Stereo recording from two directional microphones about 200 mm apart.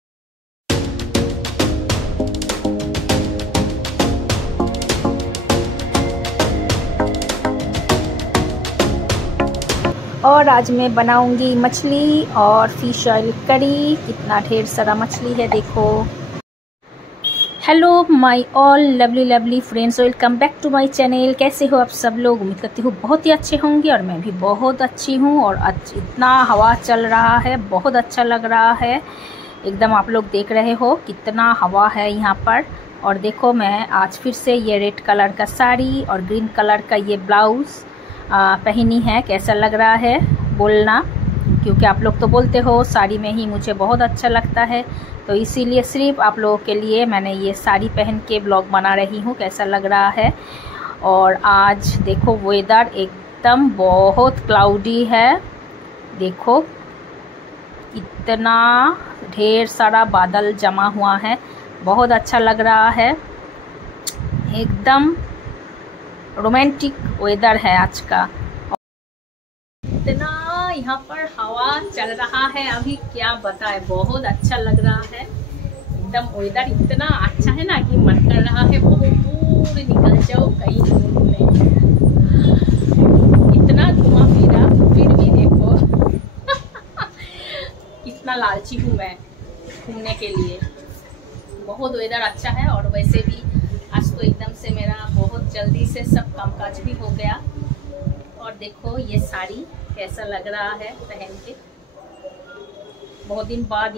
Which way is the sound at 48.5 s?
20° left (ahead or behind).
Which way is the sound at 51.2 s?
Centre (ahead or behind).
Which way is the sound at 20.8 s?
5° right (ahead or behind).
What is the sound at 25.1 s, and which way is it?
A woman's voice, centre (ahead or behind).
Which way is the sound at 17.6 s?
5° right (ahead or behind).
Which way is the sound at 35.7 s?
25° left (ahead or behind).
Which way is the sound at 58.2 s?
Centre (ahead or behind).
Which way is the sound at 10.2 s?
15° right (ahead or behind).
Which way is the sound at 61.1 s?
Centre (ahead or behind).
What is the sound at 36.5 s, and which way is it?
A woman's voice, centre (ahead or behind).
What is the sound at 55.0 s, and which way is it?
Speech, centre (ahead or behind).